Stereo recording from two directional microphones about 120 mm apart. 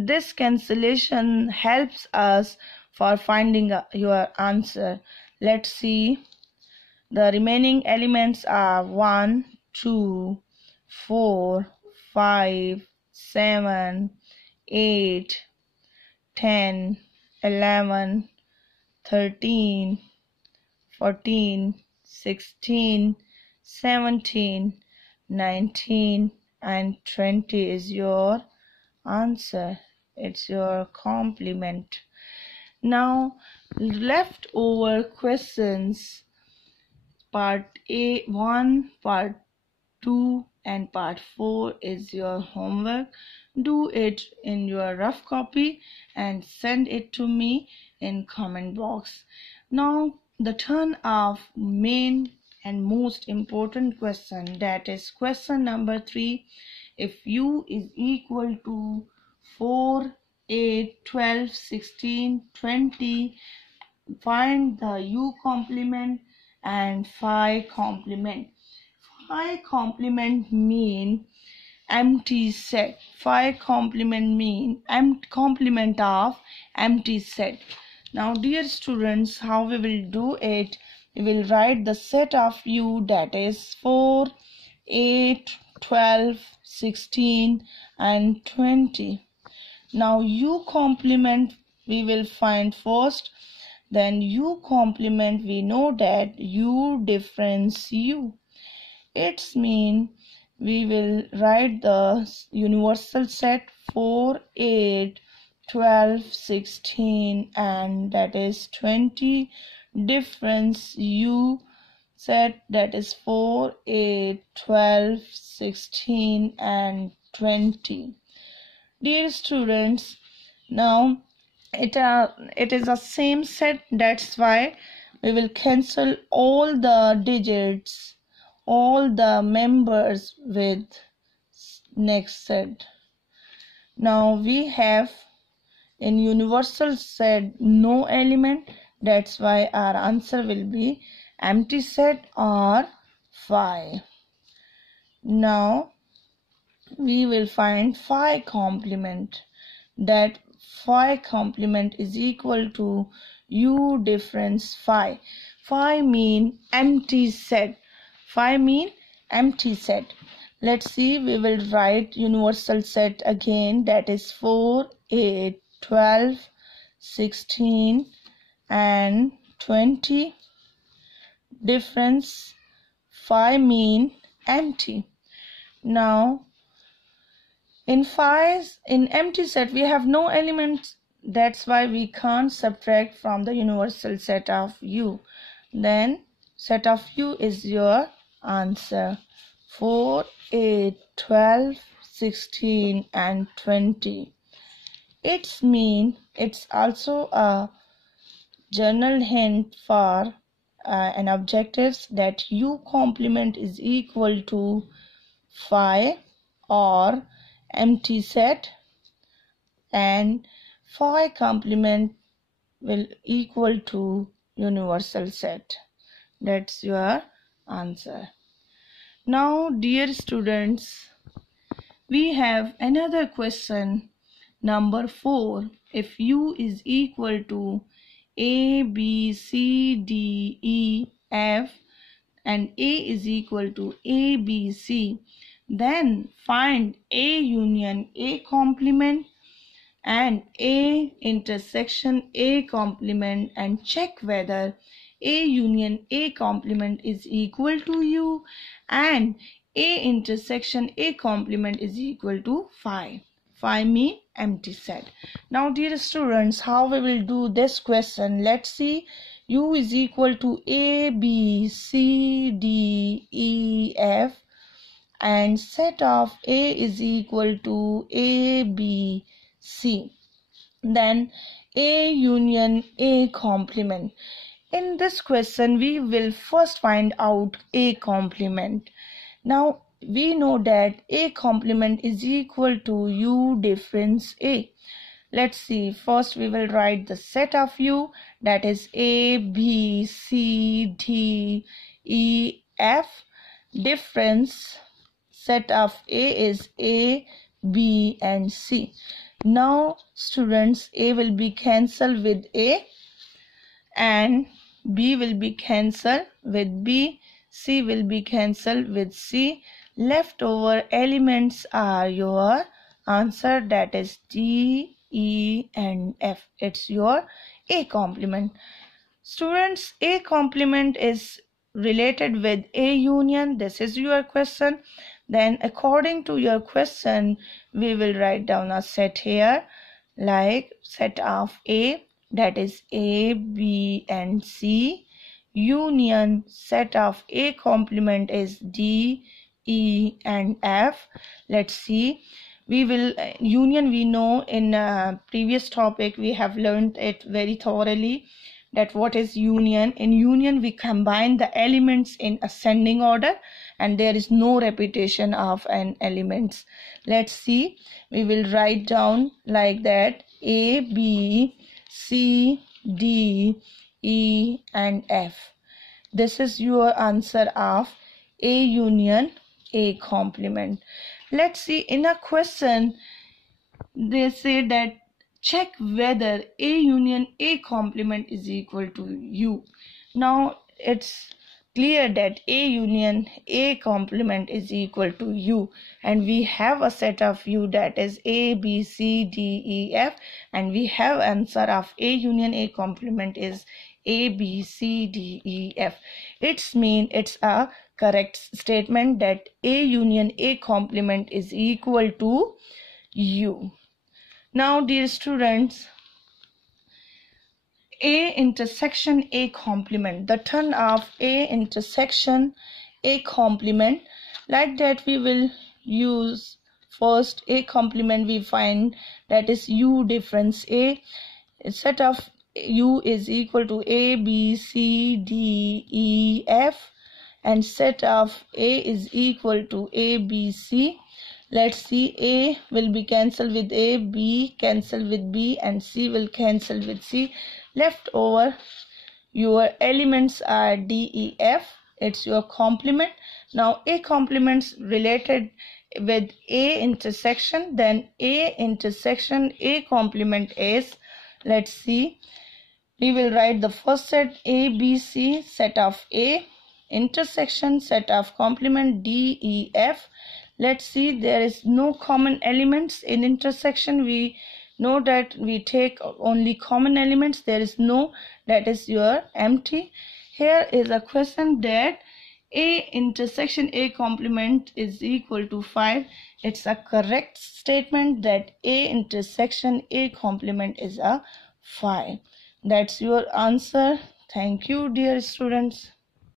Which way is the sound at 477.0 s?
30° right (ahead or behind).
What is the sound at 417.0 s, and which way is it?
Speech, 40° right (ahead or behind).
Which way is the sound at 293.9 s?
35° right (ahead or behind).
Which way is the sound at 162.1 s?
35° right (ahead or behind).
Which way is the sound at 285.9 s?
30° right (ahead or behind).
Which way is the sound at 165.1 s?
30° right (ahead or behind).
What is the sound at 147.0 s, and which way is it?
A woman's voice, 35° right (ahead or behind).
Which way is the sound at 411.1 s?
20° right (ahead or behind).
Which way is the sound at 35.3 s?
20° left (ahead or behind).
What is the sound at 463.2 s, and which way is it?
Speech, 25° right (ahead or behind).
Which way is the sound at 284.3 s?
20° right (ahead or behind).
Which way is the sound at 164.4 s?
50° right (ahead or behind).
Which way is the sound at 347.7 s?
10° left (ahead or behind).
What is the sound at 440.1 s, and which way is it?
Speech, 35° right (ahead or behind).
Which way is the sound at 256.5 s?
40° right (ahead or behind).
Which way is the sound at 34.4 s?
5° left (ahead or behind).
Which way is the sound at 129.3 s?
40° right (ahead or behind).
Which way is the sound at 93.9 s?
40° right (ahead or behind).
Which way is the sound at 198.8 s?
45° right (ahead or behind).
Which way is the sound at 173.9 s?
30° right (ahead or behind).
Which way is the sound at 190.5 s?
25° right (ahead or behind).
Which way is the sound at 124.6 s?
15° right (ahead or behind).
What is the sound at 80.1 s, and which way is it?
Speech, 25° right (ahead or behind).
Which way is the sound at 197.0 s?
45° right (ahead or behind).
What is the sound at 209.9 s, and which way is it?
Speech, 25° right (ahead or behind).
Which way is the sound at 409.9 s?
20° right (ahead or behind).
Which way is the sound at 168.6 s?
30° right (ahead or behind).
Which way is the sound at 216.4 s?
15° right (ahead or behind).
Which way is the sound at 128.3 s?
40° right (ahead or behind).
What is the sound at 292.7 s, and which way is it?
Speech, 15° right (ahead or behind).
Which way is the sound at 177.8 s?
25° right (ahead or behind).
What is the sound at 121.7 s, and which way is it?
Speech, 25° right (ahead or behind).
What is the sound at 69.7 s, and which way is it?
A woman's voice, 15° left (ahead or behind).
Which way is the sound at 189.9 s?
40° right (ahead or behind).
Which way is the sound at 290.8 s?
15° right (ahead or behind).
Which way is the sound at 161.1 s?
40° right (ahead or behind).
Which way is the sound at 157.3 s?
Centre (ahead or behind).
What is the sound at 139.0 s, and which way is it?
Speech, 30° right (ahead or behind).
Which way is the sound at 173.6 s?
45° right (ahead or behind).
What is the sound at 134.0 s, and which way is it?
Speech, 30° right (ahead or behind).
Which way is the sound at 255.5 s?
10° right (ahead or behind).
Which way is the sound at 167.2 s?
50° right (ahead or behind).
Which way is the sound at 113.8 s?
35° right (ahead or behind).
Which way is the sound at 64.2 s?
15° left (ahead or behind).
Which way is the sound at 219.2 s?
5° right (ahead or behind).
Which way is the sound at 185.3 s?
30° right (ahead or behind).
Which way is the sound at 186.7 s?
25° right (ahead or behind).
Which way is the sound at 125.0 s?
35° right (ahead or behind).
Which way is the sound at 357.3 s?
35° right (ahead or behind).